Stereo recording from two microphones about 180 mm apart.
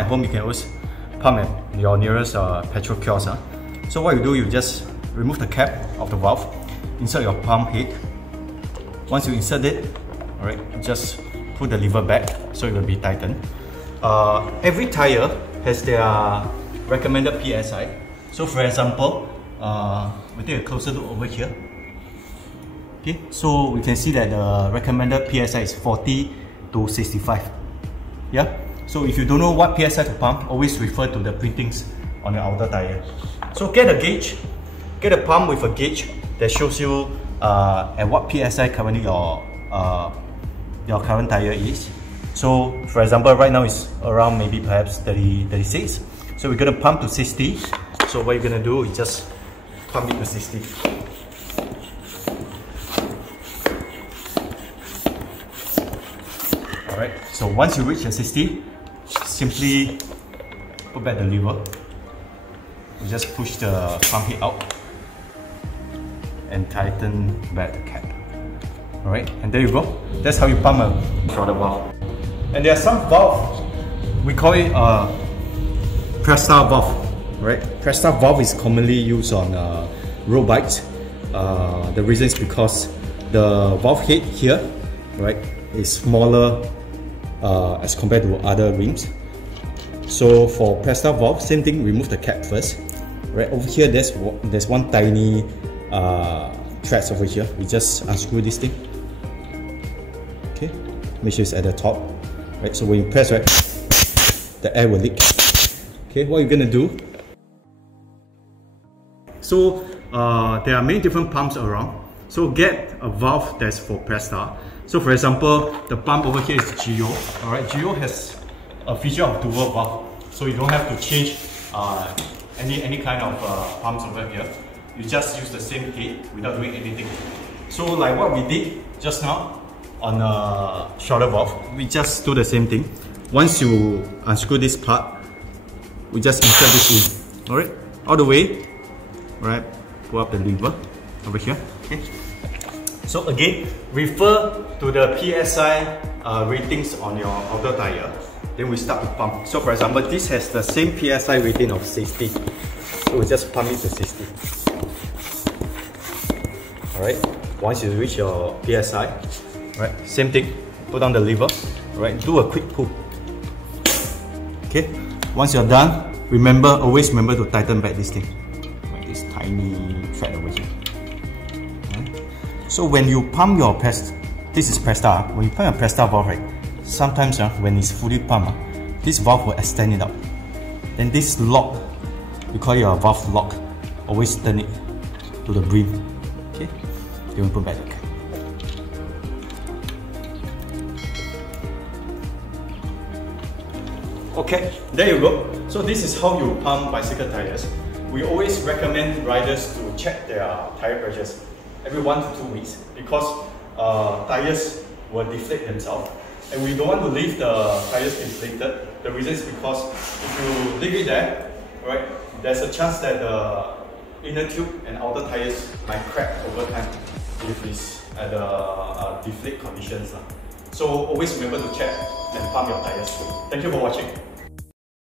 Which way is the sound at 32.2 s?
15° left (ahead or behind).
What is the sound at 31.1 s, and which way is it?
A man's voice, centre (ahead or behind).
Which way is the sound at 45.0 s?
10° right (ahead or behind).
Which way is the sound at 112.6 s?
5° left (ahead or behind).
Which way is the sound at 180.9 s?
20° right (ahead or behind).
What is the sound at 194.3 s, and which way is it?
A man's voice, centre (ahead or behind).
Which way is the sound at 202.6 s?
Centre (ahead or behind).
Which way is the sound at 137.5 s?
15° right (ahead or behind).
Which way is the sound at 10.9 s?
Centre (ahead or behind).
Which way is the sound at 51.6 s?
Centre (ahead or behind).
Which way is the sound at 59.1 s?
Centre (ahead or behind).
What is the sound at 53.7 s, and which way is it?
Chopping, 10° right (ahead or behind).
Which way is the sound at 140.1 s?
10° right (ahead or behind).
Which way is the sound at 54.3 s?
Centre (ahead or behind).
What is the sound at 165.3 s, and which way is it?
Speech, 20° right (ahead or behind).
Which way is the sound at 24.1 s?
25° left (ahead or behind).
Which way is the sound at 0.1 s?
5° right (ahead or behind).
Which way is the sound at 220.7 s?
Centre (ahead or behind).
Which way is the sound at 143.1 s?
Centre (ahead or behind).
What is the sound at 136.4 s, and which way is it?
A man's voice, 5° right (ahead or behind).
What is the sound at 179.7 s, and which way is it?
Speech, 30° right (ahead or behind).